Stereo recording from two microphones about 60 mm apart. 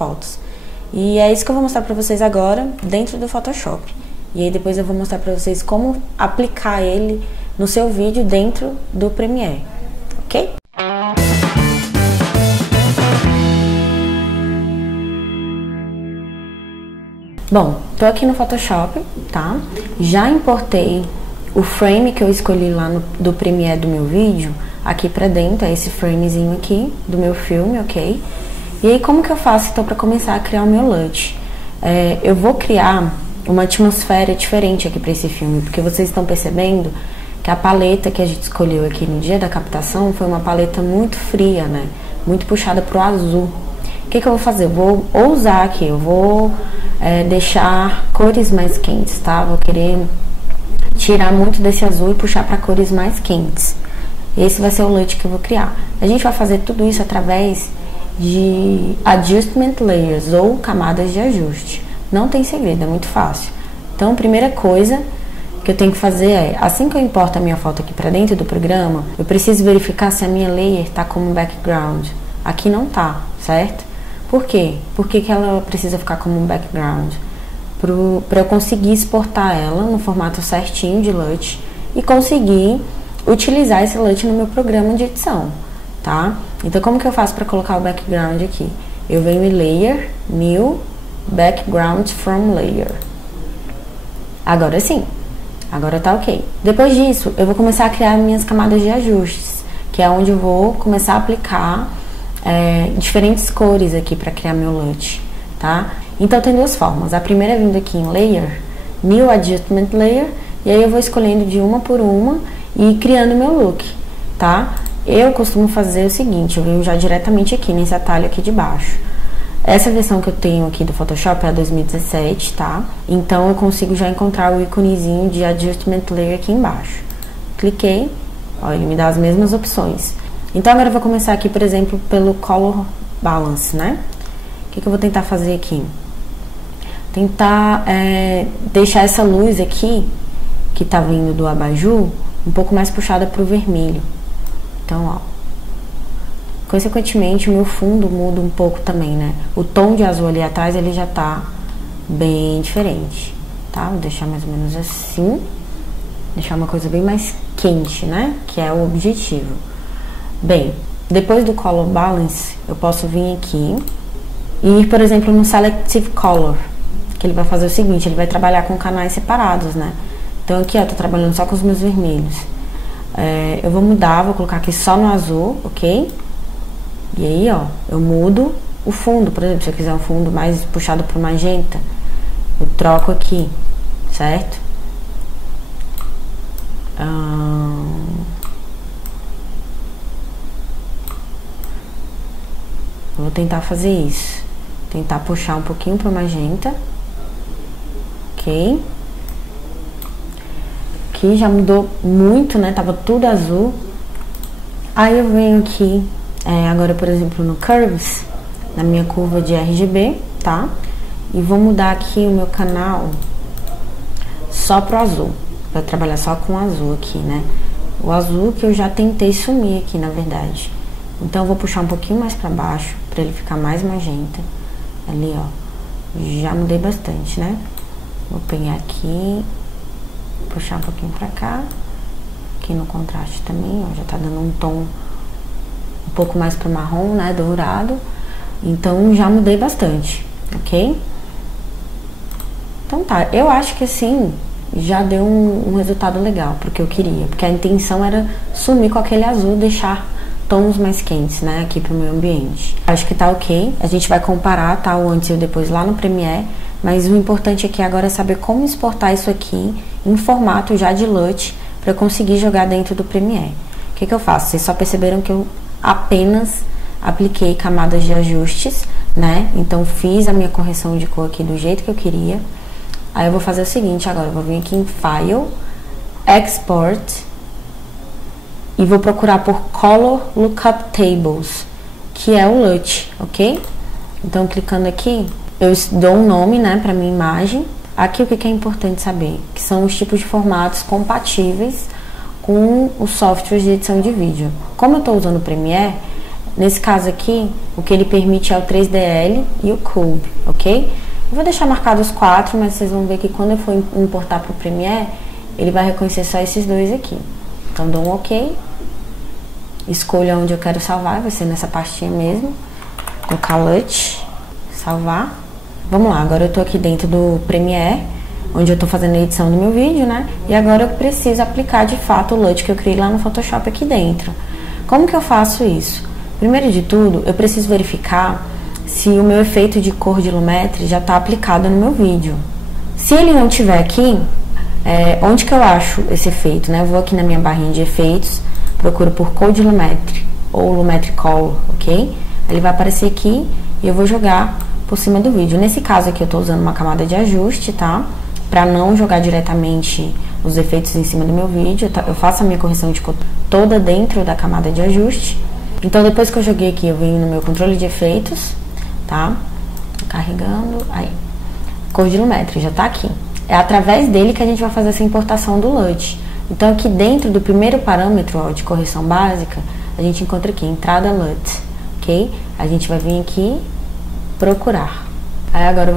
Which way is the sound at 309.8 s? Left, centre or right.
Right.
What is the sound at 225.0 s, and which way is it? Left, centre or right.
Speech, centre.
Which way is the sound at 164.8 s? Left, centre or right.
Centre.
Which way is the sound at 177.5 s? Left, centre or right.
Centre.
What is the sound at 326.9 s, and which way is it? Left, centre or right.
A woman's voice, centre.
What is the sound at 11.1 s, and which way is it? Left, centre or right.
Music, centre.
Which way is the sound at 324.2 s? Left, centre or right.
Right.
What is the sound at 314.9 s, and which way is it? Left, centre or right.
A woman's voice, right.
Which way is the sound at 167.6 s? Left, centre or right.
Right.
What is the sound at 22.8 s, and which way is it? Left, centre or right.
A woman's voice, centre.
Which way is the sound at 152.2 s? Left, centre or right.
Centre.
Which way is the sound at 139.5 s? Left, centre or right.
Right.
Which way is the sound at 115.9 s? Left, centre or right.
Right.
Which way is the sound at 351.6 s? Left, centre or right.
Right.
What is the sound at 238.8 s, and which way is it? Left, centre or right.
A woman's voice, right.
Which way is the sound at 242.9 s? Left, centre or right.
Right.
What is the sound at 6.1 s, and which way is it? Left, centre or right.
A woman's voice, right.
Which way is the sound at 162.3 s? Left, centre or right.
Right.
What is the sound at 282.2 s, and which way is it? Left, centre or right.
A woman's voice, centre.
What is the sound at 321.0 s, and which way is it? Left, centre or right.
A woman's voice, right.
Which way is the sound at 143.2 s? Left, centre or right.
Centre.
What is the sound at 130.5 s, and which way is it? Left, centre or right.
A woman's voice, centre.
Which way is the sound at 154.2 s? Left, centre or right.
Centre.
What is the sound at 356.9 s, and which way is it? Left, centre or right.
Speech, centre.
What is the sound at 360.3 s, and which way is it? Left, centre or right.
Speech, centre.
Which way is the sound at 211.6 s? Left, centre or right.
Centre.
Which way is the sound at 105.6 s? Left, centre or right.
Right.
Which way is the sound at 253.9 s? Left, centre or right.
Centre.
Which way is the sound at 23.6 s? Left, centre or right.
Right.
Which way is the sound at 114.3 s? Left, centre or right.
Right.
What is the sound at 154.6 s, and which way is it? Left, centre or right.
A woman's voice, right.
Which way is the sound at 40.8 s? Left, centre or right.
Centre.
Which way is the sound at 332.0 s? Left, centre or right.
Right.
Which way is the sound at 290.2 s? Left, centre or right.
Centre.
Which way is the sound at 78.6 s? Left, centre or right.
Right.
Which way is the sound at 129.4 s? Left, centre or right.
Right.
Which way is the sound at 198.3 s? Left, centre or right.
Centre.